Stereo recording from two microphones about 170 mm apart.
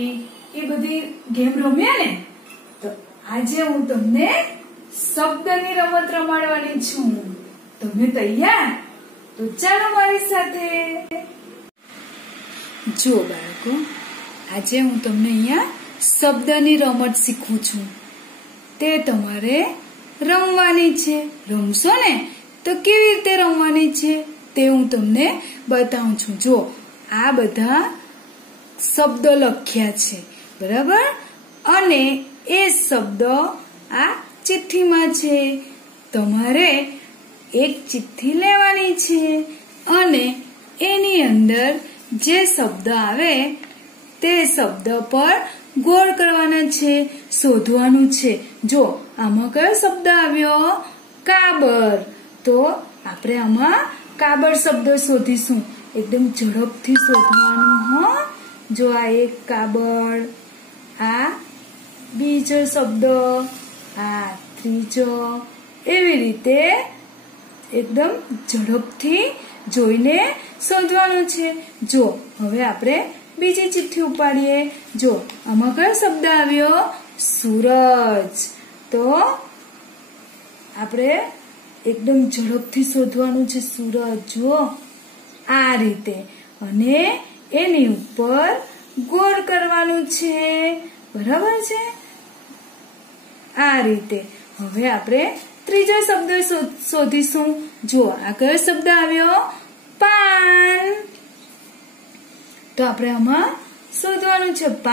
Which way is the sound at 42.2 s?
65° left (ahead or behind).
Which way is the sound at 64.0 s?
60° left (ahead or behind).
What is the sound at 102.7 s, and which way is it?
A woman's voice, 75° left (ahead or behind).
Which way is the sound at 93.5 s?
75° left (ahead or behind).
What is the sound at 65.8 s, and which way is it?
A woman's voice, 75° left (ahead or behind).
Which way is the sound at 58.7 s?
80° left.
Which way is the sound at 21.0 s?
65° left (ahead or behind).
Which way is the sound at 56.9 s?
55° right (ahead or behind).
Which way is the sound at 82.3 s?
80° left.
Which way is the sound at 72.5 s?
75° left (ahead or behind).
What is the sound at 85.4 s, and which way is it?
A woman's voice, 80° left.